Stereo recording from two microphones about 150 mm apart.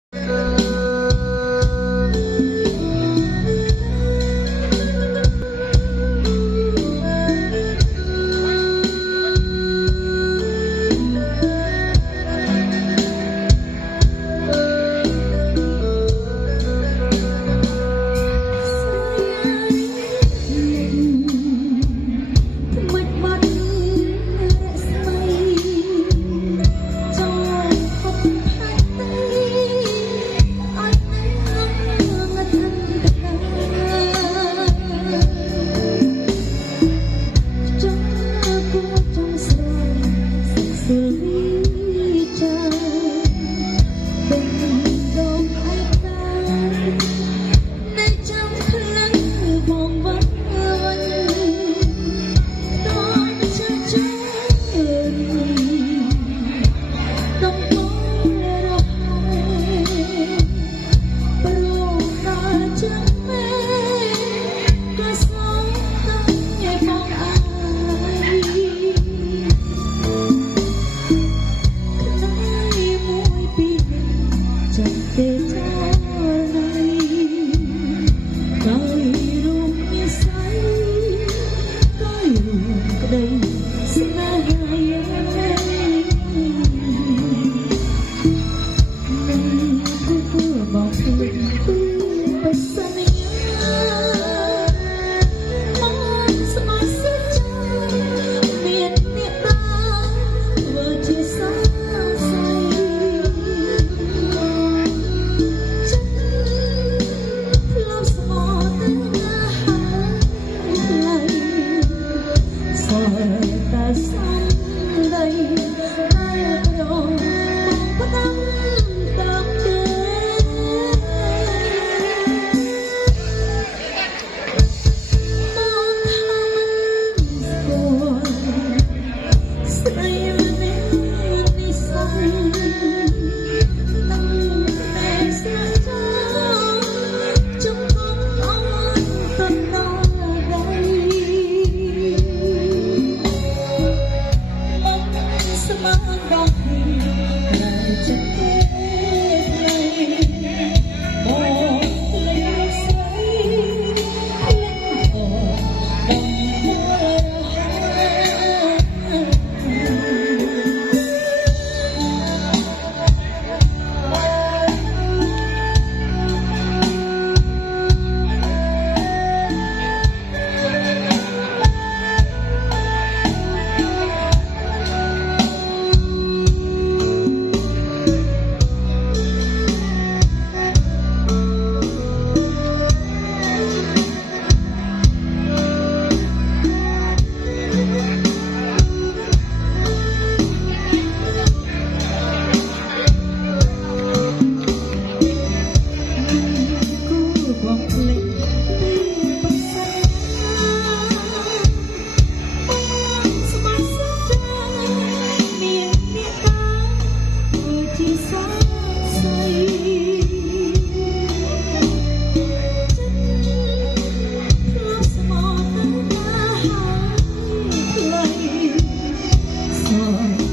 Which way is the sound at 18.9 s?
20° right (ahead or behind).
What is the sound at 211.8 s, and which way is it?
Music, 20° right (ahead or behind).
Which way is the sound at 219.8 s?
20° right (ahead or behind).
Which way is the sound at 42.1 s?
25° right (ahead or behind).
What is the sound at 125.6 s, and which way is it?
Music, 20° right (ahead or behind).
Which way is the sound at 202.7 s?
25° right (ahead or behind).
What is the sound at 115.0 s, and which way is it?
Music, 25° right (ahead or behind).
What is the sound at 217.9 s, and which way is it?
Music, 20° right (ahead or behind).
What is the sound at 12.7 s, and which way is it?
Music, 25° right (ahead or behind).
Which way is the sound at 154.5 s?
65° right (ahead or behind).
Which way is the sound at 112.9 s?
25° right (ahead or behind).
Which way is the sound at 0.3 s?
25° right (ahead or behind).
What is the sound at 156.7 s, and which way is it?
Music, 90° right.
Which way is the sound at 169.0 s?
20° right (ahead or behind).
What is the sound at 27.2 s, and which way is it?
Music, 20° right (ahead or behind).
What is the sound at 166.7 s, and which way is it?
Music, 20° right (ahead or behind).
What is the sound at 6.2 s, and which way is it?
Music, 25° right (ahead or behind).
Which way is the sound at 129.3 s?
20° right (ahead or behind).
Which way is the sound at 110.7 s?
25° right (ahead or behind).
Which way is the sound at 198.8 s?
20° right (ahead or behind).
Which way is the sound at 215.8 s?
20° right (ahead or behind).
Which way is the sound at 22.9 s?
20° right (ahead or behind).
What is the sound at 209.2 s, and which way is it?
Music, 20° right (ahead or behind).